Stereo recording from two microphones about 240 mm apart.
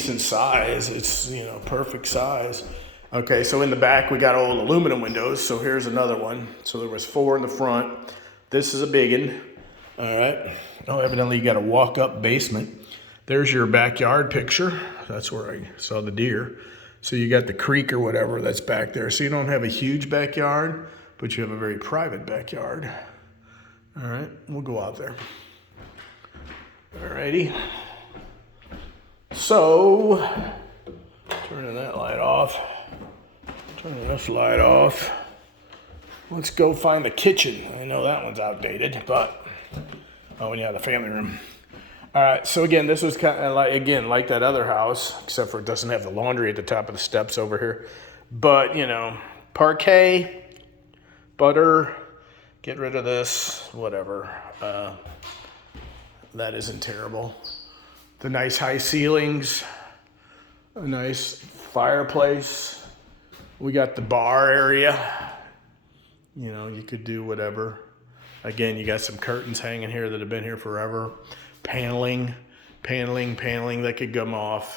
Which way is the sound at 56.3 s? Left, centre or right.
Centre.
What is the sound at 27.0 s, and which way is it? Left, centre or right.
Speech, centre.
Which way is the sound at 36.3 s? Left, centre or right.
Right.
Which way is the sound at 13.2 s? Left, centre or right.
Centre.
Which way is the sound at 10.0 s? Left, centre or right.
Right.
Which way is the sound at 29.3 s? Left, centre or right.
Centre.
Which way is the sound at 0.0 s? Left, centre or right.
Right.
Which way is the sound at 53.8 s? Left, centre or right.
Centre.